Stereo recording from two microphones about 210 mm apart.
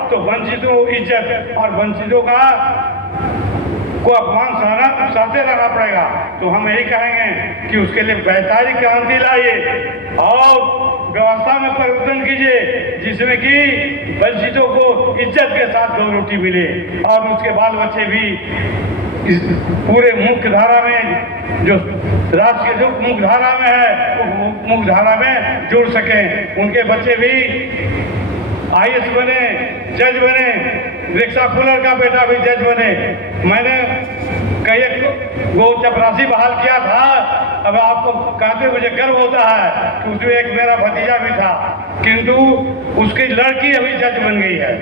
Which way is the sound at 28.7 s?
55° right (ahead or behind).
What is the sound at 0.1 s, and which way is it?
A man's voice, 50° right (ahead or behind).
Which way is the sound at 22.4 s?
50° right (ahead or behind).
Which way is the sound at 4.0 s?
50° right (ahead or behind).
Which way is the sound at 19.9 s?
50° right (ahead or behind).